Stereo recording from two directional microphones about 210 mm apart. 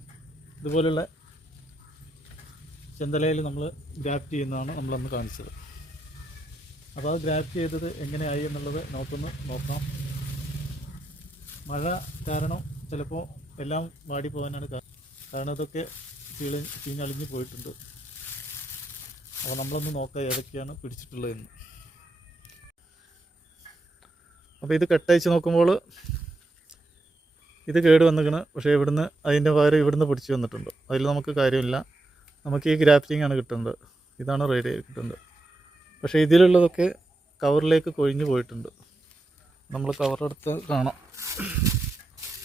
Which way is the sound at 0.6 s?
30° left (ahead or behind).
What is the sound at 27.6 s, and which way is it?
Speech, 5° right (ahead or behind).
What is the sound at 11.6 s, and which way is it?
Speech, 35° left (ahead or behind).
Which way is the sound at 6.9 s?
35° left (ahead or behind).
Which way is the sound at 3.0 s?
35° left (ahead or behind).